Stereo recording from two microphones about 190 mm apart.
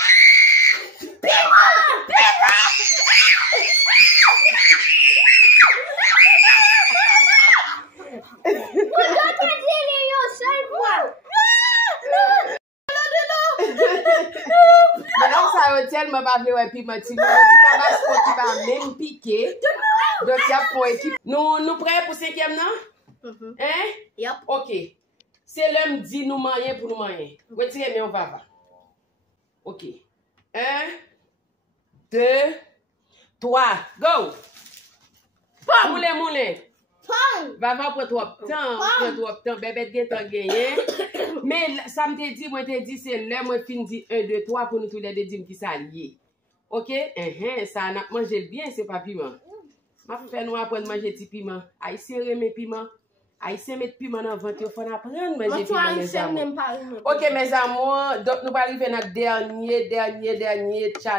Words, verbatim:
Tellement pas vle puis menti tabas qui va même piquer donc y a pour équipe nous nous prêts pour cinquième non hein yep OK c'est l'homme dit nous moyen pour nous moyen retirez mais on va va OK un deux trois go moulin moulin va va pour toi temps pour toi temps bébé get en gagner mais ça me te dit moi te dit c'est là moi fin dit un deux trois pour nous tous les deux dire qui ça lié OK hein ça n'a manger bien c'est pas piment m'a fait nous apprendre manger petit piment haïtien remet piment haïtien mettre piment dans ventre faut apprendre manger piment mes amours OK mes amours donc nous va arriver dans dernier dernier dernier challenge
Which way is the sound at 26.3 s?
20° left (ahead or behind).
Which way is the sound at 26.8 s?
35° left (ahead or behind).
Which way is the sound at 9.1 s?
10° right (ahead or behind).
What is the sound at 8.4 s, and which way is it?
Cough, 5° left (ahead or behind).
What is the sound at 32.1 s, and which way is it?
A woman's voice, 30° left (ahead or behind).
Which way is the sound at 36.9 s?
15° right (ahead or behind).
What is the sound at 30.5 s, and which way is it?
A woman's voice, 45° left (ahead or behind).